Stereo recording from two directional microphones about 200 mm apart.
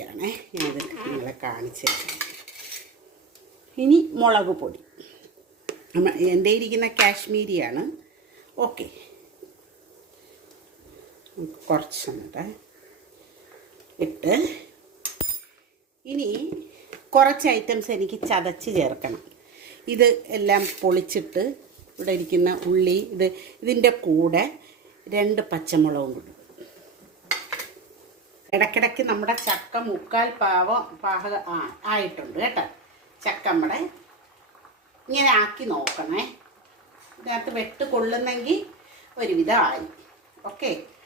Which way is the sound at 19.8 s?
50° right (ahead or behind).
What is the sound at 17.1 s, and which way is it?
A woman's voice, 45° right (ahead or behind).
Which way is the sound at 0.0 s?
45° right (ahead or behind).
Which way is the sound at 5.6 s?
50° right (ahead or behind).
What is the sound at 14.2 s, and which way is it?
Speech, 55° right (ahead or behind).